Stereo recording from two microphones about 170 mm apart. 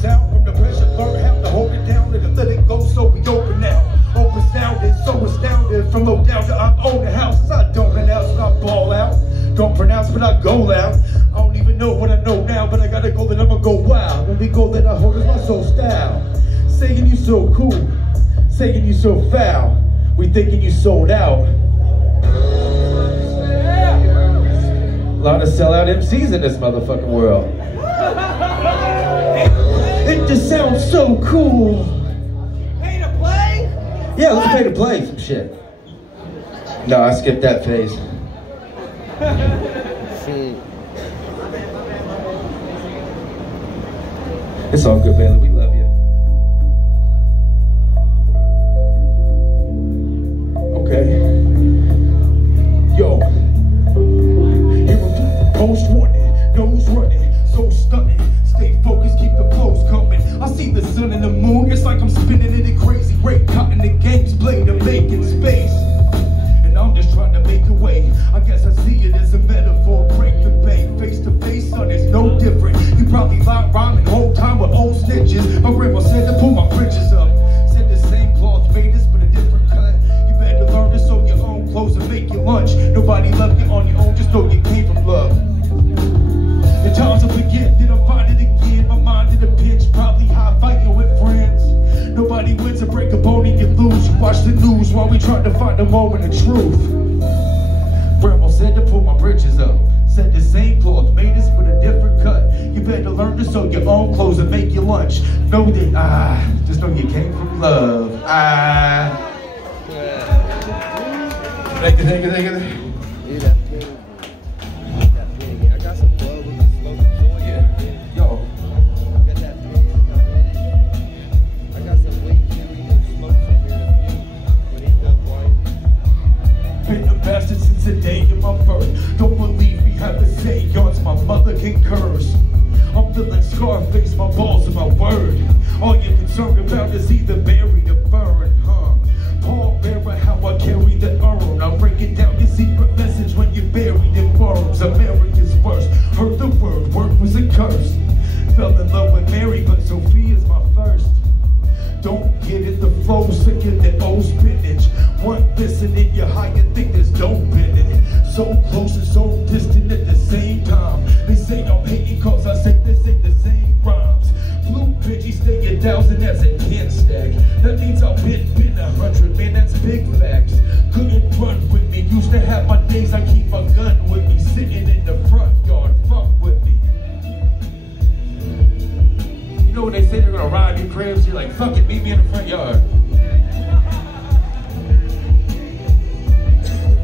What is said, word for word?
Down from the pressure, learn how to hold it down and let it go, so we open now. Open sounded, so astounded. From low down to I own the houses. I don't announce, but I ball out. Don't pronounce, but I go loud. I don't even know what I know now, but I gotta go that I'ma go wild. When we go that I hold is my soul style. Saying you so cool, saying you so foul. We thinking you sold out. A lot of sellout M Cs in this motherfucking world. It just sounds so cool. Pay to play? Yeah, let's pay to play some shit. No, I skipped that phase. It's all good, Bailey. We love you. Okay. Yo. Most wanted, nose running, so stunning. Stay focused, keep the flows coming. I see the sun and the moon, it's like I'm spinning at a crazy rate. Caught in the game's play to make in space. And I'm just trying to make a way. I guess I see it as a metaphor. Break the bank, face to face, son, it's no different. You probably like rhyming whole time with old stitches. My grandma said to pull my bridges up. Said the same cloth made us, but a different cut. You better learn to sew your own clothes and make your lunch. Nobody loved you on your own, just know you came from love. The times I forget, did I find it again? My mind in a pinch, probably high fighting with friends. Nobody wins, a break a bone and you lose. You watch the news while we try to find a moment of truth. Grandma said to pull my britches up. Said the same cloth made us with a different cut. You better learn to sew your own clothes and make your lunch. Know that, ah, just know you came from love. Ah. Thank you, thank you, thank you. Since the day of my birth, don't believe me, have to say yards my mother can curse. I'm feeling Scarface, my balls are my word. All you're concerned about is either bury or burn, huh? Paul Bearer, how I carry the urn. I'll break it down, your secret message when you're buried in worms. America's worst, heard the word, work was a curse. Fell in love with Mary, but Sophia's my first. Don't get it, the flow's sicker than old spinach. One listen in your higher think there's dope in it. So close and so distant at the same time. They say I'm hating cause I say this ain't the same rhymes. Blue Pidgey stay a thousand as a pen stack. That means I've been, been a hundred, man, that's big facts. Couldn't run with me, used to have my days, I keep my gun with me. Sitting in the front yard, fuck with me. You know when they say they're gonna rob your cribs, you're like, fuck it, meet me in the front yard.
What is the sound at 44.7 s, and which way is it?
Speech, 15° left (ahead or behind).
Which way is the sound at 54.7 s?
15° left (ahead or behind).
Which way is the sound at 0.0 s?
20° left (ahead or behind).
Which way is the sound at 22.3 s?
15° left (ahead or behind).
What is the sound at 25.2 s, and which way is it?
A man's voice, 15° left (ahead or behind).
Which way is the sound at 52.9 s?
20° left (ahead or behind).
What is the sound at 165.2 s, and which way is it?
Music, 20° left (ahead or behind).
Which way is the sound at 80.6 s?
20° left (ahead or behind).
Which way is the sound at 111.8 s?
20° left (ahead or behind).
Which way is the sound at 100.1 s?
20° left (ahead or behind).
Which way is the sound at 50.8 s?
15° left (ahead or behind).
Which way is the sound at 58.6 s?
15° left (ahead or behind).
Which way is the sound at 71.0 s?
20° left (ahead or behind).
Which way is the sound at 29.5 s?
15° left (ahead or behind).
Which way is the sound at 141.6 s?
20° left (ahead or behind).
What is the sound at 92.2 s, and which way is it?
Music, 20° left (ahead or behind).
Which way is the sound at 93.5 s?
20° left (ahead or behind).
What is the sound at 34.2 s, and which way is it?
A man's voice, 20° left (ahead or behind).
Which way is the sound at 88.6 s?
20° left (ahead or behind).